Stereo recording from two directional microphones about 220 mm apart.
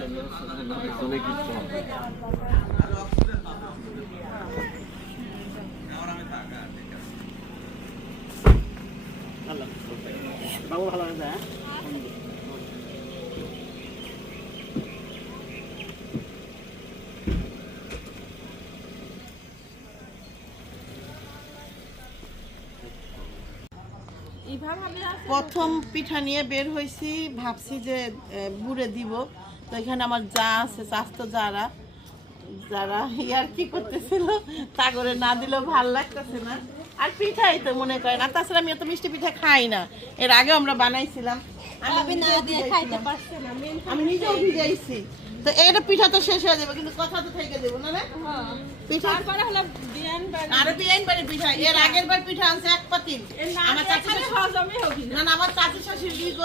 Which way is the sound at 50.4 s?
5° right (ahead or behind).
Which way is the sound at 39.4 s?
Centre (ahead or behind).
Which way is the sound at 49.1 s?
15° left (ahead or behind).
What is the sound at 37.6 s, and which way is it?
A woman's voice, 5° left (ahead or behind).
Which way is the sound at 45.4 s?
15° left (ahead or behind).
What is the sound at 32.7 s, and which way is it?
A woman's voice, 10° right (ahead or behind).